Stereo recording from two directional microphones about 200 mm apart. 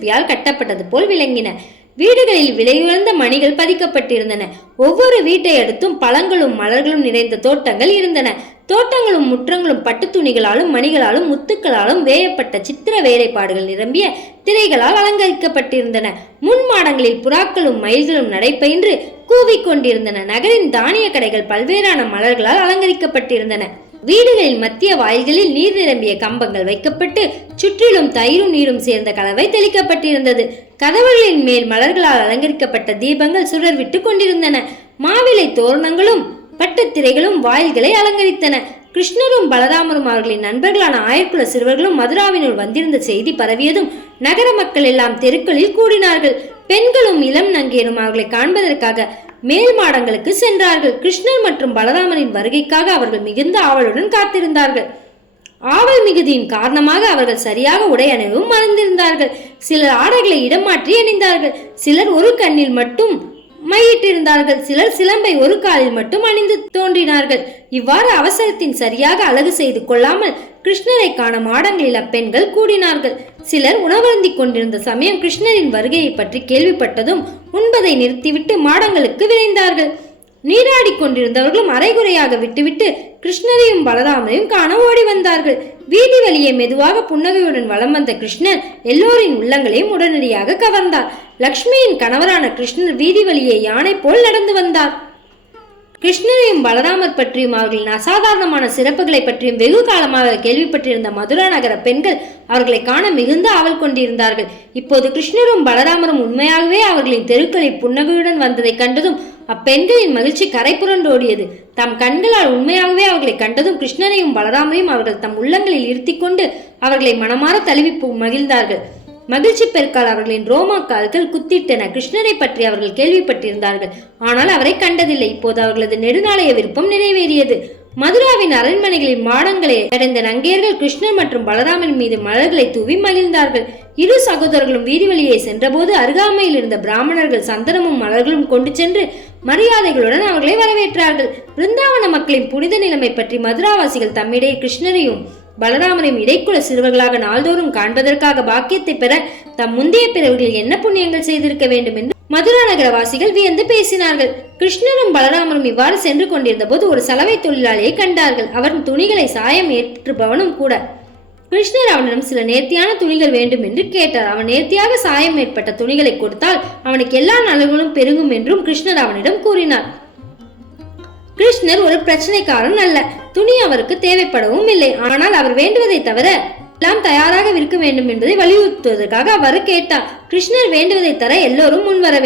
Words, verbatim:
யால் கட்டப்பட்டது போல் விளங்கின. வீடுகளில் விலையுயர்ந்த மணிகள் பதிக்கப்பட்டிருந்தன. ஒவ்வொரு வீட்டை அடுத்தும் பழங்களும் மலர்களும் நிறைந்த தோட்டங்கள் இருந்தன. தோட்டங்களும் முற்றங்களும் பட்டு துணிகளாலும் மணிகளாலும் முத்துக்களாலும் வேயப்பட்ட சித்திர வேலைப்பாடுகள் நிரம்பிய திரைகளால் அலங்கரிக்கப்பட்டிருந்தன. முன் மாடங்களில் புறாக்களும் மயில்களும் நடைபயின்று கூவிக்கொண்டிருந்தன. நகரின் தானிய கடைகள் பல்வேறான மலர்களால் அலங்கரிக்கப்பட்டிருந்தன. வீடுகளில் மத்திய வாயில்களில் நீர் நிரம்பிய கம்பங்கள் வைக்கப்பட்டு சுற்றிலும் தயிரும் நீரும் சேர்ந்த கலவை தெளிக்கப்பட்டிருந்தது. கதவுகளின் மேல் மலர்களால் அலங்கரிக்கப்பட்ட தீபங்கள் சுடர்விட்டு கொண்டிருந்தன. மாவிலை தோரணங்களும் பட்டுத்திரைகளும் வாயில்களை அலங்கரித்தன. கிருஷ்ணரும் பலராமரும் அவர்களின் நண்பர்களான ஆயர்குல சிறுவர்களும் மதுராவினுள் வந்திருந்த செய்தி பரவியதும் நகர மக்கள் எல்லாம் தெருக்களில் கூடினார்கள். பெண்களும் இளம் நங்கையரும் அவர்களை காண்பதற்காக மேல் மாடங்களுக்கு சென்றார்கள். கிருஷ்ணர் மற்றும் பலராமரின் வருகைக்காக அவர்கள் மிகுந்த ஆவலுடன் காத்திருந்தார்கள். ஆவல் மிகுதியின் காரணமாக அவர்கள் சரியாக உடை அணியவும் மறந்திருந்தார்கள். சிலர் ஆடைகளை இடம் மாற்றி அணிந்தார்கள். சிலர் ஒரு கண்ணில் மட்டும் மையிட்டிருந்தார்கள். சிலர் சிலம்பை ஒரு காலில் மட்டும் அணிந்து தோன்றினார்கள். இவ்வாறு அவசரத்தின் சரியாக அழகு செய்து கொள்ளாமல் கிருஷ்ணரை காண மாடங்களில் அப்பெண்கள் கூடினார்கள். சிலர் உணவருந்தி கொண்டிருந்த சமயம் கிருஷ்ணரின் வருகையை பற்றி கேள்விப்பட்டதும் உண்பதை நிறுத்திவிட்டு மாடங்களுக்கு விரைந்தார்கள். நீராடி கொண்டிருந்தவர்களும் அரைகுறையாக விட்டுவிட்டு கிருஷ்ணரையும் பலராமரையும் காண ஓடி வந்தார்கள். வீதி வழியே மெதுவாக புன்னகையுடன் வலம் வந்த கிருஷ்ணர் எல்லோரின் உள்ளங்களையும் உடனடியாக கவர்ந்தார். லக்ஷ்மியின் கணவரான கிருஷ்ணர் வீதி வழியே யானை போல் நடந்து வந்தார். கிருஷ்ணரையும் பலராமர் பற்றியும் அவர்களின் அசாதாரணமான சிறப்புகளை பற்றியும் வெகு காலமாக கேள்விப்பட்டிருந்த மதுரா நகர பெண்கள் அவர்களை காண மிகுந்த ஆவல் கொண்டிருந்தார்கள். இப்போது கிருஷ்ணரும் பலராமரும் உண்மையாகவே அவர்களின் தெருக்களில் புன்னகையுடன் வந்ததை கண்டதும் அப்பெண்களின் மகிழ்ச்சி கரை புரண்டோடியது. தம் கண்களால் உண்மையாகவே அவர்களை கண்டதும் கிருஷ்ணரையும் பலராமரையும் அவர்கள் தம் உள்ளங்களில் இருத்தி கொண்டு அவர்களை மனமாற தழுவி மகிழ்ந்தார்கள். மகிழ்ச்சி பெருக்கால் அவர்களின் ரோமாக்கால்கள் குத்திட்டன. கிருஷ்ணரை பற்றி அவர்கள் கேள்விப்பட்டிருந்தார்கள், ஆனால் அவரை கண்டதில்லை. இப்போது அவர்களது நெடுநாளைய விருப்பம் நிறைவேறியது. மதுராவின் அரண்மனைகளின் மாடங்களை அடைந்த நங்கையர்கள் கிருஷ்ணர் மற்றும் பலராமன் மீது மலர்களை தூவி மகிழ்ந்தார்கள். இரு சகோதரர்களும் வீதி வழியே சென்றபோது அருகாமையில் இருந்த பிராமணர்கள் சந்தனமும் மலர்களும் கொண்டு சென்று மரியாதைகளுடன் அவர்களை வரவேற்றார்கள். பிருந்தாவன மக்களின் புனித நிலைமை பற்றி மதுராவாசிகள் தம்மிடையே கிருஷ்ணரையும் பலராமரையும் இடைக்குல சிறுவர்களாக நாள்தோறும் காண்பதற்காக பாக்கியத்தை பெற தம் முந்தைய பிறவர்கள் என்ன புண்ணியங்கள் செய்திருக்க வேண்டும் என்று மதுரா நகரவாசிகள் வியந்து பேசினார்கள். கிருஷ்ணரும் பலராமரும் இவ்வாறு சென்று கொண்டிருந்த போது ஒரு சலவை தொழிலாளியை கண்டார்கள். அவன் துணிகளை சாயம் ஏற்றுபவனும் கூட. கிருஷ்ணர் அவனிடம் சில நேர்த்தியான துணிகள் வேண்டும் என்று கேட்டார். அவன் நேர்த்தியாக சாயம் ஏற்பட்ட துணிகளை கொடுத்தால் அவனுக்கு எல்லா நலன்களும் பெருகும் என்றும் கிருஷ்ணர் அவனிடம் கூறினார். கிருஷ்ணர் ஒரு பிரச்சனைக்காரன் அல்ல. துணி அவருக்கு தேவைப்படவும் இல்லை. ஆனால் அவர் வேண்டுவதை தவிர எல்லாம் தயாராக இருக்க வேண்டும் என்பதை வலியுறுத்துவதற்காக அவர் கேட்டார். கிருஷ்ணர் வேண்டுவதை தர எல்லோரும் முன்வர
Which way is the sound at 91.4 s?
40° right (ahead or behind).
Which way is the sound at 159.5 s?
40° right (ahead or behind).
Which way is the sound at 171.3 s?
40° right (ahead or behind).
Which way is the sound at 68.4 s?
40° right (ahead or behind).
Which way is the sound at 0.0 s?
35° right (ahead or behind).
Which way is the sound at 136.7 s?
40° right (ahead or behind).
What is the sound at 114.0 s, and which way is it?
A woman's voice, 35° right (ahead or behind).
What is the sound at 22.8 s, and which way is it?
A woman's voice, 40° right (ahead or behind).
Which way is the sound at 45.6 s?
40° right (ahead or behind).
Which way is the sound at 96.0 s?
40° right (ahead or behind).